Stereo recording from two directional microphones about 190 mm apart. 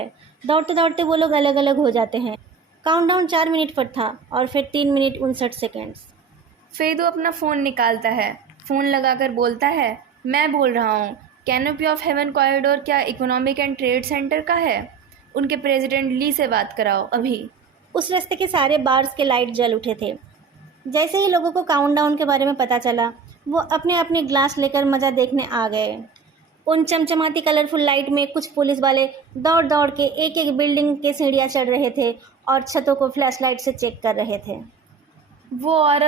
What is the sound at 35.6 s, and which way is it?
Speech, 30° right (ahead or behind).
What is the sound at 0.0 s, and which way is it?
A woman's voice, 30° right (ahead or behind).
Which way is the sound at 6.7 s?
50° right (ahead or behind).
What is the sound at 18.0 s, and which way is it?
A woman's voice, 25° right (ahead or behind).